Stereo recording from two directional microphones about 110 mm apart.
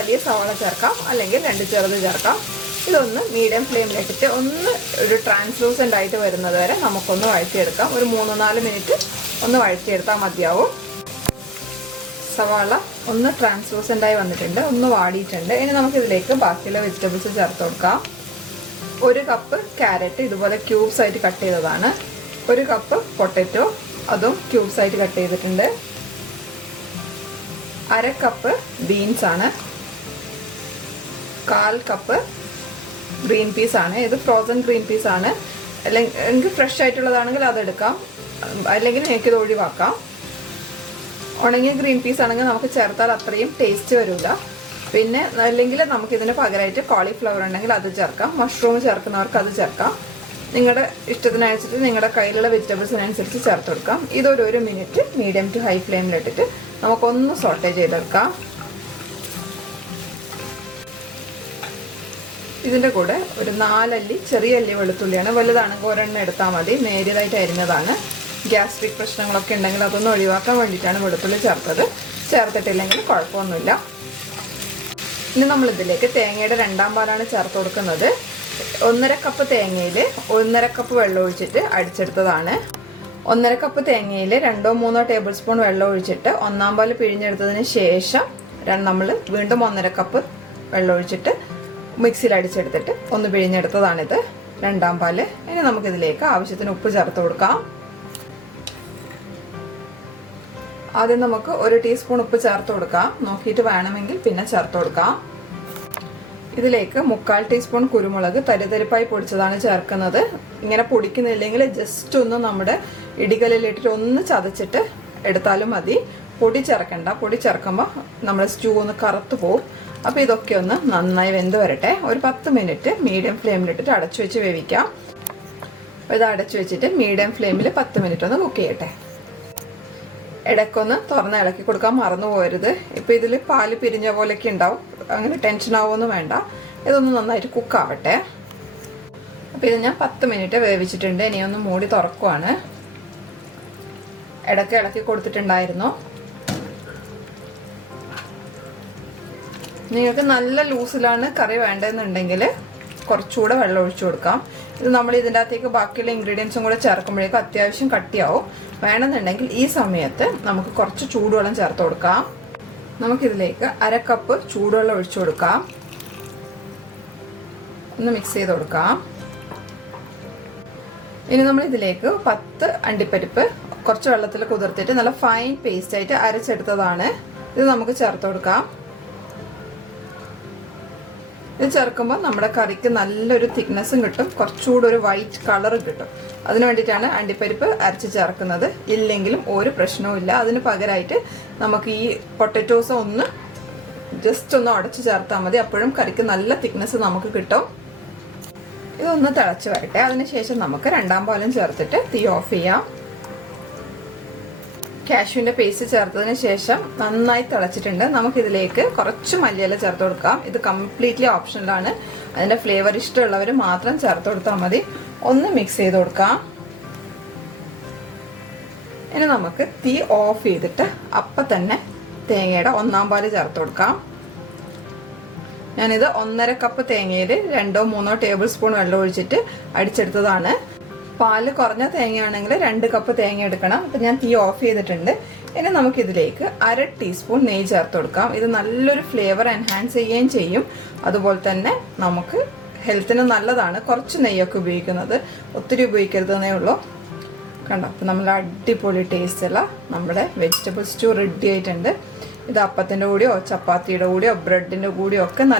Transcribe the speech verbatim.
വലിയ സവാള ചേർക്കാം, അല്ലെങ്കിൽ രണ്ട് ചെറുത് ചേർക്കാം. ഇതൊന്ന് മീഡിയം ഫ്ലെയിമിലിട്ടിട്ട് ഒന്ന് ഒരു ട്രാൻസ്ലൂസൻ്റ് ആയിട്ട് വരുന്നത് വരെ നമുക്കൊന്ന് വഴറ്റിയെടുക്കാം. ഒരു മൂന്ന് നാല് മിനിറ്റ് ഒന്ന് വഴറ്റിയെടുത്താൽ മതിയാവും. സവാള ഒന്ന് ട്രാൻസ്ലൂസൻ്റായി വന്നിട്ടുണ്ട്, ഒന്ന് വാടിയിട്ടുണ്ട്. ഇനി നമുക്കിതിലേക്ക് ബാക്കിയുള്ള വെജിറ്റബിൾസ് ചേർത്ത് കൊടുക്കാം. ഒരു കപ്പ് ക്യാരറ്റ് ഇതുപോലെ ക്യൂബ്സ് ആയിട്ട് കട്ട് ചെയ്തതാണ്. ഒരു കപ്പ് പൊട്ടറ്റോ അതും ക്യൂബ്സ് ആയിട്ട് കട്ട് ചെയ്തിട്ടുണ്ട്. അര കപ്പ് ബീൻസ് ആണ്. കാൽ കപ്പ് ഗ്രീൻ പീസ് ആണ്. ഇത് ഫ്രോസൺ ഗ്രീൻ പീസ് ആണ്. അല്ലെങ്കിൽ ഫ്രഷ് ആയിട്ടുള്ളതാണെങ്കിൽ അതെടുക്കാം, അല്ലെങ്കിൽ എനിക്കിത് ഒഴിവാക്കാം. ഉണങ്ങിയ ഗ്രീൻ പീസ് ആണെങ്കിൽ നമുക്ക് ചേർത്താൽ അത്രയും ടേസ്റ്റ് വരില്ല. പിന്നെ അല്ലെങ്കിൽ നമുക്കിതിന് പകരമായിട്ട് കോളിഫ്ലവർ ഉണ്ടെങ്കിൽ അത് ചേർക്കാം. മഷ്റൂം ചേർക്കുന്നവർക്ക് അത് ചേർക്കാം. നിങ്ങളുടെ ഇഷ്ടത്തിനനുസരിച്ച് നിങ്ങളുടെ കയ്യിലുള്ള വെജിറ്റബിൾസിനനുസരിച്ച് ചേർത്ത് കൊടുക്കാം. ഇതൊരു ഒരു മിനിറ്റ് മീഡിയം ടു ഹൈ ഫ്ലെയിമിലിട്ടിട്ട് നമുക്കൊന്ന് സോട്ടേ ചെയ്തെടുക്കാം. ഇതിൻ്റെ കൂടെ ഒരു നാലല്ലി ചെറിയ അല്ലി വെളുത്തുള്ളിയാണ്. വലുതാണെങ്കിൽ ഒരെണ്ണം എടുത്താൽ മതി, നേരിയതായിട്ട് അരിഞ്ഞതാണ്. ഗ്യാസ്ട്രിക് പ്രശ്നങ്ങളൊക്കെ ഉണ്ടെങ്കിൽ അതൊന്ന് ഒഴിവാക്കാൻ വേണ്ടിയിട്ടാണ് വെളുത്തുള്ളി ചേർത്തത്. ചേർത്തിട്ടില്ലെങ്കിൽ കുഴപ്പമൊന്നുമില്ല. ഇനി നമ്മളിതിലേക്ക് തേങ്ങയുടെ രണ്ടാം പാലാണ് ചേർത്ത് കൊടുക്കുന്നത്. ഒന്നര കപ്പ് തേങ്ങയിൽ ഒന്നര കപ്പ് വെള്ളം ഒഴിച്ചിട്ട് അടിച്ചെടുത്തതാണ്. ഒന്നര കപ്പ് തേങ്ങയിൽ രണ്ടോ മൂന്നോ ടേബിൾ സ്പൂൺ വെള്ളം ഒഴിച്ചിട്ട് ഒന്നാം പാൽ പിഴിഞ്ഞെടുത്തതിന് ശേഷം നമ്മൾ വീണ്ടും ഒന്നര കപ്പ് വെള്ളം ഒഴിച്ചിട്ട് മിക്സിയിൽ അടിച്ചെടുത്തിട്ട് ഒന്ന് പിഴിഞ്ഞെടുത്തതാണിത് രണ്ടാം പാല്. ഇനി നമുക്കിതിലേക്ക് ആവശ്യത്തിന് ഉപ്പ് ചേർത്ത് കൊടുക്കാം. ആദ്യം നമുക്ക് ഒരു ടീസ്പൂൺ ഉപ്പ് ചേർത്ത് കൊടുക്കാം. നോക്കിയിട്ട് വേണമെങ്കിൽ പിന്നെ ചേർത്ത് കൊടുക്കാം. ഇതിലേക്ക് മുക്കാൽ ടീസ്പൂൺ കുരുമുളക് തരിതരിപ്പായി പൊടിച്ചതാണ് ചേർക്കുന്നത്. ഇങ്ങനെ പൊടിക്കുന്നില്ലെങ്കിൽ ജസ്റ്റ് ഒന്ന് നമ്മുടെ ഇടികല്ലിലിട്ടിട്ട് ഒന്ന് ചതച്ചിട്ട് എടുത്താലും മതി. പൊടി ചേർക്കണ്ട. പൊടി ചേർക്കുമ്പോൾ നമ്മുടെ സ്റ്റൂ ഒന്ന് കറുത്തു പോകും. അപ്പോൾ ഇതൊക്കെ ഒന്ന് നന്നായി വെന്ത് വരട്ടെ. ഒരു പത്ത് മിനിറ്റ് മീഡിയം ഫ്ലെയിമിലിട്ടിട്ട് അടച്ചു വെച്ച് വേവിക്കാം. അപ്പോൾ ഇത് അടച്ചു വെച്ചിട്ട് മീഡിയം ഫ്ലെയിമിൽ പത്ത് മിനിറ്റ് ഒന്ന് കുക്ക് ചെയ്യട്ടെ. ഇടയ്ക്കൊന്ന് തുറന്ന് ഇളക്കി കൊടുക്കാൻ മറന്നു പോകരുത്. ഇപ്പോൾ ഇതിൽ പാല് പിരിഞ്ഞ പോലെയൊക്കെ ഉണ്ടാവും, അങ്ങനെ ടെൻഷൻ ആവുമൊന്നും വേണ്ട. ഇതൊന്ന് നന്നായിട്ട് കുക്കാവട്ടെ. അപ്പോൾ ഇത് ഞാൻ പത്ത് മിനിറ്റ് വേവിച്ചിട്ടുണ്ട്. ഇനി ഒന്ന് മൂടി തുറക്കുവാണ്. ഇടയ്ക്ക് ഇളക്കി കൊടുത്തിട്ടുണ്ടായിരുന്നു. നിങ്ങൾക്ക് നല്ല ലൂസിലാണ് കറി വേണ്ടതെന്നുണ്ടെങ്കിൽ കുറച്ചുകൂടെ വെള്ളം ഒഴിച്ചു കൊടുക്കാം. ഇത് നമ്മൾ ഇതിൻ്റെ അകത്തേക്ക് ബാക്കിയുള്ള ഇൻഗ്രീഡിയൻസും കൂടെ ചേർക്കുമ്പോഴേക്കും അത്യാവശ്യം കട്ടിയാവും. വേണമെന്നുണ്ടെങ്കിൽ ഈ സമയത്ത് നമുക്ക് കുറച്ച് ചൂടുവെള്ളം ചേർത്ത് കൊടുക്കാം. നമുക്കിതിലേക്ക് അര കപ്പ് ചൂടുവെള്ളം ഒഴിച്ചു കൊടുക്കാം. ഒന്ന് മിക്സ് ചെയ്ത് കൊടുക്കാം. ഇനി നമ്മൾ ഇതിലേക്ക് പത്ത് അണ്ടിപ്പരിപ്പ് കുറച്ച് വെള്ളത്തിൽ കുതിർത്തിട്ട് നല്ല ഫൈൻ പേസ്റ്റ് ആയിട്ട് അരച്ചെടുത്തതാണ്. ഇത് നമുക്ക് ചേർത്ത് കൊടുക്കാം. ഇത് ചേർക്കുമ്പോൾ നമ്മുടെ കറിക്ക് നല്ലൊരു തിക്നെസ്സും കിട്ടും, കുറച്ചുകൂടെ ഒരു വൈറ്റ് കളർ കിട്ടും. അതിന് വേണ്ടിയിട്ടാണ് അണ്ടിപ്പരിപ്പ് അരച്ച് ചേർക്കുന്നത്. ഇല്ലെങ്കിലും ഒരു പ്രശ്നവും ഇല്ല. അതിന് പകരമായിട്ട് നമുക്ക് ഈ പൊട്ടറ്റോസ് ഒന്ന് ജസ്റ്റ് ഒന്ന് ഉടച്ച് ചേർത്താൽ മതി. അപ്പോഴും കറിക്ക് നല്ല തിക്നെസ് നമുക്ക് കിട്ടും. ഇതൊന്ന് തിളച്ച് വരട്ടെ. അതിനുശേഷം നമുക്ക് രണ്ടാം പാലും ചേർത്തിട്ട് തീ ഓഫ് ചെയ്യാം. കാഷ്യൂവിൻ്റെ പേസ്റ്റ് ചേർത്തതിന് ശേഷം നന്നായി തിളച്ചിട്ടുണ്ട്. നമുക്കിതിലേക്ക് കുറച്ച് മല്ലിയില ചേർത്ത് കൊടുക്കാം. ഇത് കംപ്ലീറ്റ്ലി ഓപ്ഷണലാണ്. അതിൻ്റെ ഫ്ലേവർ ഇഷ്ടമുള്ളവർ മാത്രം ചേർത്ത് കൊടുത്താൽ മതി. ഒന്ന് മിക്സ് ചെയ്ത് കൊടുക്കാം. ഇനി നമുക്ക് തീ ഓഫ് ചെയ്തിട്ട് അപ്പം തന്നെ തേങ്ങയുടെ ഒന്നാം പാല് ചേർത്ത് കൊടുക്കാം. ഞാനിത് ഒന്നര കപ്പ് തേങ്ങയിൽ രണ്ടോ മൂന്നോ ടേബിൾ സ്പൂൺ വെള്ളം ഒഴിച്ചിട്ട് അടിച്ചെടുത്തതാണ്. പാല് കുറഞ്ഞ തേങ്ങയാണെങ്കിൽ രണ്ട് കപ്പ് തേങ്ങ എടുക്കണം. അപ്പം ഞാൻ തീ ഓഫ് ചെയ്തിട്ടുണ്ട്. ഇനി നമുക്കിതിലേക്ക് അര ടീസ്പൂൺ നെയ്യ് ചേർത്ത് കൊടുക്കാം. ഇത് നല്ലൊരു ഫ്ലേവർ എൻഹാൻസ് ചെയ്യുകയും ചെയ്യും. അതുപോലെ തന്നെ നമുക്ക് ഹെൽത്തിന് നല്ലതാണ് കുറച്ച് നെയ്യൊക്കെ ഉപയോഗിക്കുന്നത്. ഒത്തിരി ഉപയോഗിക്കരുതെന്നേ ഉള്ളൂ. കണ്ടോ, അപ്പം നമ്മൾ അടിപൊളി ടേസ്റ്റുള്ള നമ്മുടെ വെജിറ്റബിൾ സ്റ്റൂ റെഡി ആയിട്ടുണ്ട്. ഇത് അപ്പത്തിൻ്റെ കൂടെയോ ചപ്പാത്തിയുടെ കൂടെയോ ബ്രെഡിൻ്റെ കൂടെയോ ഒക്കെ നല്ല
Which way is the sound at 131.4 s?
40° right (ahead or behind).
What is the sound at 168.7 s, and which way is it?
A woman's voice, 35° right (ahead or behind).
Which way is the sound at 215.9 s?
45° right (ahead or behind).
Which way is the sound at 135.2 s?
40° right (ahead or behind).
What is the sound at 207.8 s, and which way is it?
A woman's voice, 40° right (ahead or behind).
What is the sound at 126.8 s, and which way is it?
Speech, 40° right (ahead or behind).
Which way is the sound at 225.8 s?
40° right (ahead or behind).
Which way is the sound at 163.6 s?
40° right (ahead or behind).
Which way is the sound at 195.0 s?
40° right (ahead or behind).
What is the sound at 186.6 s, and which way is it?
A woman's voice, 35° right (ahead or behind).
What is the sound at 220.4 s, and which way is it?
A woman's voice, 40° right (ahead or behind).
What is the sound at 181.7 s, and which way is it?
A woman's voice, 40° right (ahead or behind).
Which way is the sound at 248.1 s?
40° right (ahead or behind).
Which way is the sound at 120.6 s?
40° right (ahead or behind).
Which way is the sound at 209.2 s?
40° right (ahead or behind).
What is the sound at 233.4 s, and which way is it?
Speech, 40° right (ahead or behind).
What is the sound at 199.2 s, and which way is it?
A woman's voice, 35° right (ahead or behind).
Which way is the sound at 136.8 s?
40° right (ahead or behind).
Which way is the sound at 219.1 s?
40° right (ahead or behind).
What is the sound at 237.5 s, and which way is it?
A woman's voice, 45° right (ahead or behind).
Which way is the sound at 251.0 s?
40° right (ahead or behind).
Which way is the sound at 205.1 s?
40° right (ahead or behind).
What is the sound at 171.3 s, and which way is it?
A woman's voice, 35° right (ahead or behind).